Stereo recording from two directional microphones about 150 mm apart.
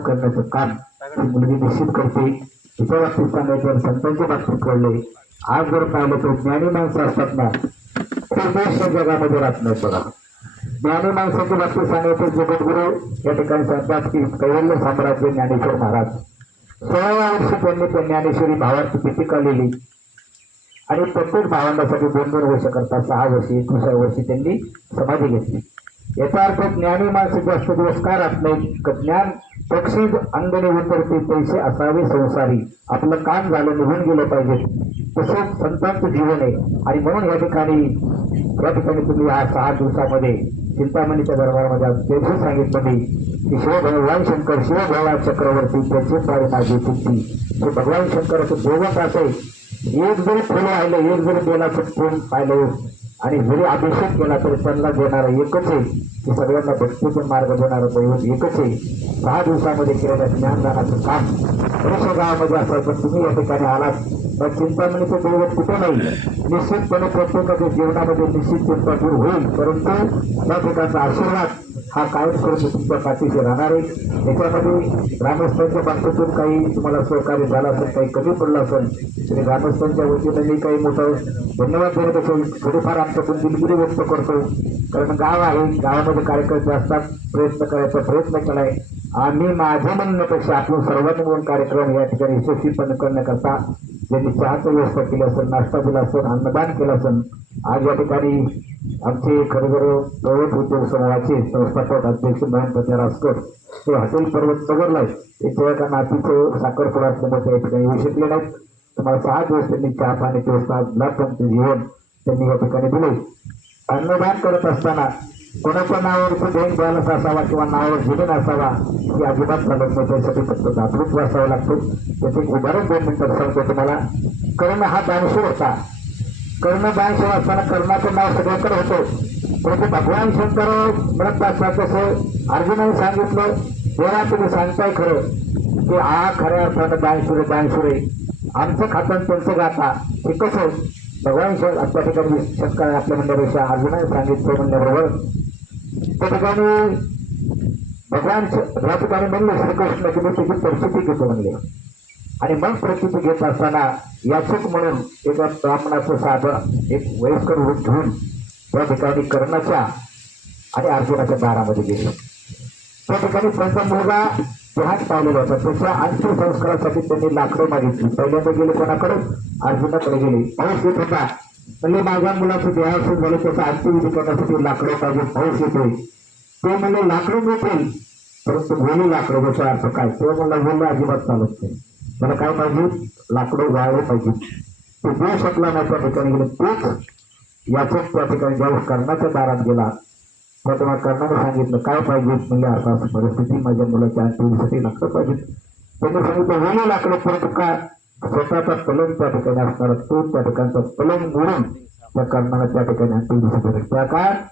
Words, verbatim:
करण्याचं काम मुलगी निश्चित करते. तिच्या बाबतीत सांगायचं संतांच्या बाबतीत कळले. आज जर पाहिलं तर ज्ञानी माणसं असतात ना खूप देश जगामध्ये राहत नाही. बघा ज्ञानी माणसाच्या बाबतीत सांगायचं जगद्गुरू या ठिकाणी सांगतात की कैवल्य साम्राज्य ज्ञानेश्वर महाराज सोळाव्या वर्षी त्यांनी त्या ज्ञानेश्वरी भावार्थ दीपिका लिहिली आणि प्रत्येक भावंडासाठी दोन दोन वर्ष करता सहा वर्षी एकविसाव्या वर्षी त्यांनी समाधी घेतली. याचा अर्थ ज्ञानी माणसं जास्त दिवस का राहत नाही. ज्ञान पक्षी अंगणे उतरते पैसे असावे संसारी. आपलं काम झालं निघून गेलं पाहिजे तसंच संतांचं जीवन आहे. आणि म्हणून या ठिकाणी या ठिकाणी तुम्ही या सहा दिवसामध्ये चिंतामणीच्या दरबारामध्ये त्यांचं सांगितलं नाही की शिवभगवान शंकर शिवभोळा चक्रवर्ती त्याचे पाय माझी बुद्धी. हे भगवान शंकराचं देवत असं आहे एक जरी फुलं राहिलं एक जरी बेलाचं फूल पाहिलं आणि जरी अभिषेक केला तरी त्यांना देणारं एकच आहे की सगळ्यांना भक्तीतून मार्ग देणारं दैवत एकच आहे. सहा दिवसामध्ये केलेल्या ज्ञानदानाचं काम बऱ्याचशा गावामध्ये असायचं. तुम्ही या ठिकाणी आलात तर चिंतामणीचं दैवत कुठे नाही. निश्चितपणे प्रत्येकाच्या जीवनामध्ये निश्चित चिंता दूर होईल परंतु त्या ठिकाणचा आशीर्वाद हा कायमस्वरूपी तुमच्या पाठीशी राहणार आहे. त्याच्यामध्ये ग्रामस्थांच्या बाबतीतून काही तुम्हाला सहकार्य झालं असेल काही कमी पडलं असेल तरी ग्रामस्थांच्या वतीनं मी काही मोठं धन्यवाद देण्यापेक्षा थोडीफार आमच्याकडून दिलगिरी व्यक्त करतो. कारण गाव आहे गावामध्ये कार्यकर्ते असतात प्रयत्न करायचा प्रयत्न केला आहे. आम्ही माझ्या म्हणण्यापेक्षा आपण सर्वांनी मिळून कार्यक्रम या ठिकाणी यशस्वीपणे करण्याकरता ज्यांनी चहाची व्यवस्था केली असेल नाश्ता दिला असेल अन्नदान केलं असेल. आज या ठिकाणी आमचे खरं खरं पर्वत उद्योग समूहाचे संस्थापक अध्यक्ष महेंद्र रासकर हे हॉटेल पर्वत नगरला आहे. त्याच्या एका नातीचं साखरपुडा असल्यामुळे त्या ठिकाणी येऊ शकले नाहीत. तुम्हाला सहा दिवस त्यांनी चहा पाण्याची व्यवस्था गुलाबकांचं जीवन त्यांनी या ठिकाणी दिले. अन्नदान करत असताना कोणाच्या नावावरचं बँक बॅलन्स असावा किंवा नावावर जमीन असावा ही अजिबात चालत नाही. त्यासाठी फक्त दातृत्व असावं लागतं. त्याचे एक उदाहरण दोन मिनिटात सांगतो तुम्हाला. कर्ण हा दानशूर होता. कर्ण दानशूर असताना कर्णाचं नाव सगळ्याकडे होतं परंतु भगवान शंकर म्हणत असतात तसं अर्जुनाने सांगितलं जरा तुम्ही सांगताय खरं की हा खऱ्या अर्थानं दानशूर दानशूर आहे आमचं खातं त्यांचं गाता हे कसं. भगवान शंकर त्या ठिकाणी शंकर आपल्या म्हणण्यापेक्षा अर्जुनाने सांगितलं म्हणल्याबरोबर त्या ठिकाणी भगवान या ठिकाणी म्हणले श्रीकृष्ण की मी त्याची परिस्थिती घेतो म्हणले. आणि मग परिस्थिती घेत असताना याचक म्हणून एका ब्राह्मणाचं साधं एक वयस्कर रूप घेऊन त्या ठिकाणी कर्णाच्या आणि अर्जुनाच्या दारामध्ये गेले. त्या ठिकाणी त्यांचा मुलगा जहाज पावलेला होता. त्याच्या अंत्यसंस्कारासाठी त्यांनी लाकडं मागितली. पहिल्यांदा गेले कोणाकडे अर्जुनाकडे गेले. पाऊस येत होता म्हणजे माझ्या मुलाचं देहासन झालं त्याचा अंत्यविधी करण्यासाठी लाकडं पाहिजे पाऊस येतोय. ते म्हणजे लाकडं मिळतील परंतु बोलू लाकडं त्याचा अर्थ काय ते मला बोललं अजिबात चालत नाही. मला काय पाहिजे लाकडं वाळले पाहिजे. ते देऊ शकला नाही त्या ठिकाणी गेले. तेच याचंच त्या ठिकाणी ज्यावेळी कर्णाच्या दारात गेला तर तेव्हा कर्णाने सांगितलं काय पाहिजे म्हणजे असं असं परिस्थिती माझ्या मुलाच्या अंत्यविधीसाठी लाकडं पाहिजे. त्यांनी सांगितलं बोलू लाकडं परंतु काय स्वतःचा पलंग त्या ठिकाणी असणारा तो त्या ठिकाणचा पलंग मोडून त्या कर्णाला त्या ठिकाणी अंत्यविधीसाठी त्या काळात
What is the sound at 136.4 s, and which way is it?
A man's voice, 15° right (ahead or behind).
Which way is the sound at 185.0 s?
15° right (ahead or behind).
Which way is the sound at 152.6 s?
20° right (ahead or behind).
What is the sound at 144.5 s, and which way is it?
A man's voice, 15° right (ahead or behind).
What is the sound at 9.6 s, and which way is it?
A man's voice, 10° right (ahead or behind).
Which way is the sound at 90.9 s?
15° right (ahead or behind).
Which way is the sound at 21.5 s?
15° right (ahead or behind).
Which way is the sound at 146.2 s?
10° right (ahead or behind).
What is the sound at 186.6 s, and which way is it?
Speech, 15° right (ahead or behind).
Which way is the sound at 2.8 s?
15° right (ahead or behind).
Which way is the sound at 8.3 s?
10° right (ahead or behind).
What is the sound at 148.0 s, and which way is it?
A man's voice, 15° right (ahead or behind).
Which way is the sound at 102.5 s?
5° right (ahead or behind).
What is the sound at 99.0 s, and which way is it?
A man's voice, 10° right (ahead or behind).